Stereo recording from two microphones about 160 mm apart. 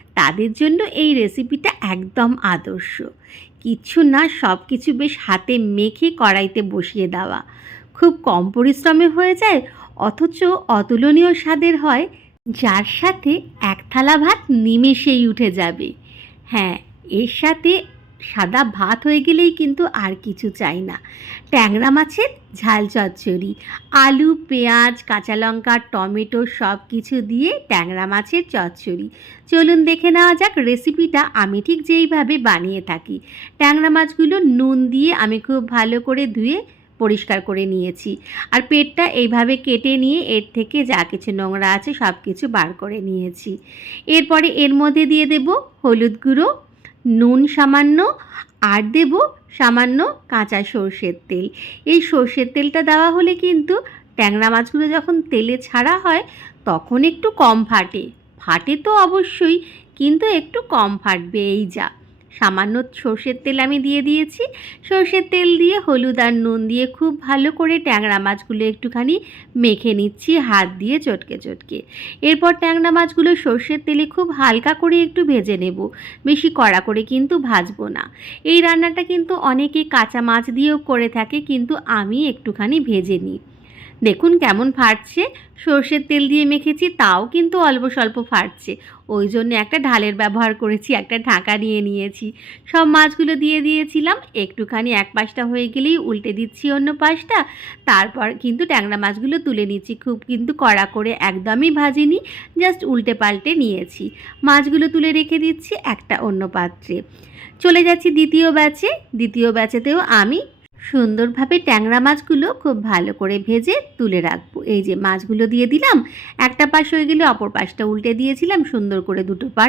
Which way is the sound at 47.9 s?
15° right (ahead or behind).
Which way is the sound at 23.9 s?
15° right (ahead or behind).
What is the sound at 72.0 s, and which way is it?
A woman's voice, 10° right (ahead or behind).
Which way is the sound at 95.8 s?
10° right (ahead or behind).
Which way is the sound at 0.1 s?
15° right (ahead or behind).